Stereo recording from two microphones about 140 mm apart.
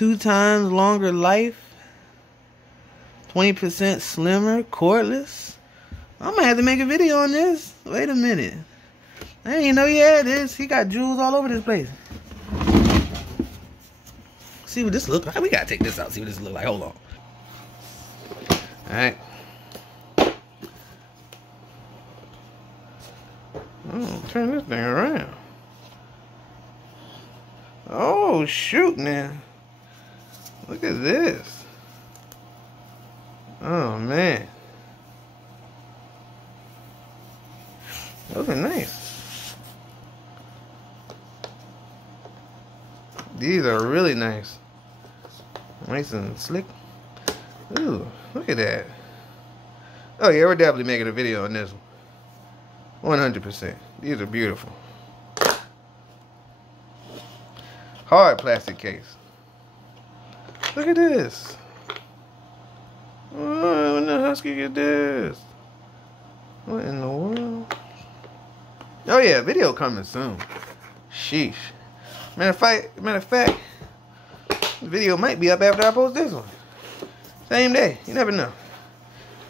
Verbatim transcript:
Two times longer life. twenty percent slimmer, cordless. I'm gonna have to make a video on this. Wait a minute. I didn't even know he had this. He got jewels all over this place. See what this look like. We gotta take this out. See what this look like. Hold on. Alright. Oh, turn this thing around. Oh, shoot now. Look at this. Oh, man. Those are nice. These are really nice. Nice and slick. Ooh, look at that. Oh, yeah, we're definitely making a video on this one. one hundred percent. These are beautiful. Hard plastic case. Look at this. Oh, when the Husky get this? What in the world? Oh yeah, video coming soon. Sheesh. Matter of fact, matter of fact, the video might be up after I post this one. Same day. You never know.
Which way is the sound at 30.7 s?
5° right (ahead or behind).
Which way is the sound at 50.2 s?
5° right (ahead or behind).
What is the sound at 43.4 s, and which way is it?
Speech, 5° right (ahead or behind).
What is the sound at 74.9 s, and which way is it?
Speech, 5° right (ahead or behind).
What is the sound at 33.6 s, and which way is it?
Speech, 10° right (ahead or behind).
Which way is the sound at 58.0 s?
5° right (ahead or behind).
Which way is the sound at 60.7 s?
5° right (ahead or behind).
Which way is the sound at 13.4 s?
30° right (ahead or behind).